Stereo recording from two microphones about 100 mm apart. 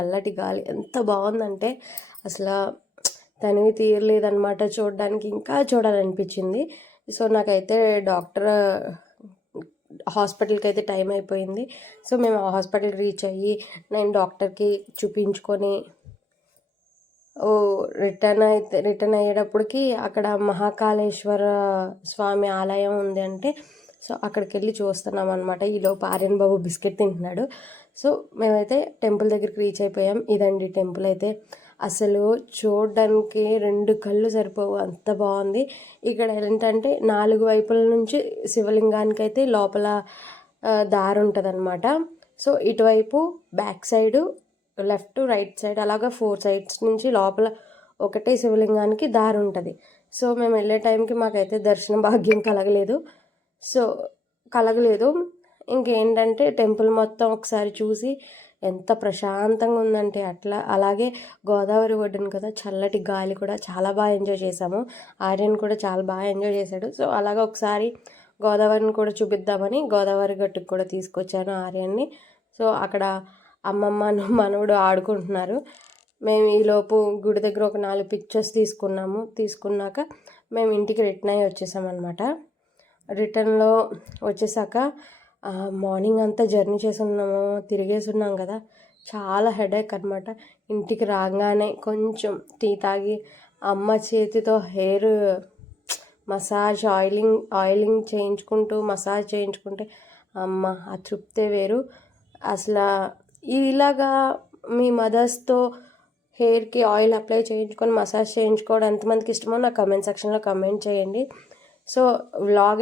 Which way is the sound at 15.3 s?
20° left (ahead or behind).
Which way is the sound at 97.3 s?
15° left (ahead or behind).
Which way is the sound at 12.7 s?
30° left (ahead or behind).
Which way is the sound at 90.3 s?
20° left (ahead or behind).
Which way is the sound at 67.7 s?
20° left (ahead or behind).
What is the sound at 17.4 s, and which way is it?
Speech, 25° left (ahead or behind).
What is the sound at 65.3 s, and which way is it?
A woman's voice, 35° left (ahead or behind).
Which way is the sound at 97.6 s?
25° left (ahead or behind).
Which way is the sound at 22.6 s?
20° left (ahead or behind).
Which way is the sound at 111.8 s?
20° left (ahead or behind).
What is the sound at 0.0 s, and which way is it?
Speech, 30° left (ahead or behind).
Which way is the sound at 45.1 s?
25° left (ahead or behind).